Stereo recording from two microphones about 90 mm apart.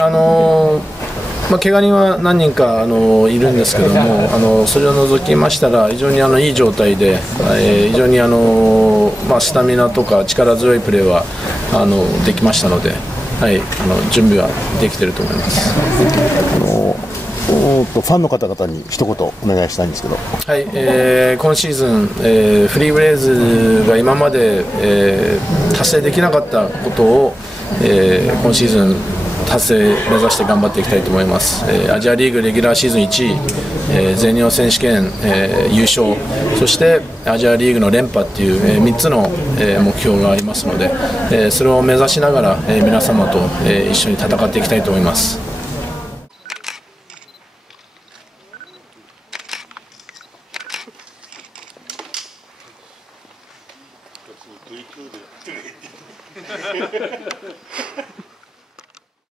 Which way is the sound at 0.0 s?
Centre (ahead or behind).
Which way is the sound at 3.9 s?
30° left (ahead or behind).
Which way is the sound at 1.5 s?
Centre (ahead or behind).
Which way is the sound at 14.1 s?
5° left (ahead or behind).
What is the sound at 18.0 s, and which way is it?
Speech, 40° left (ahead or behind).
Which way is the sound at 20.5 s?
Centre (ahead or behind).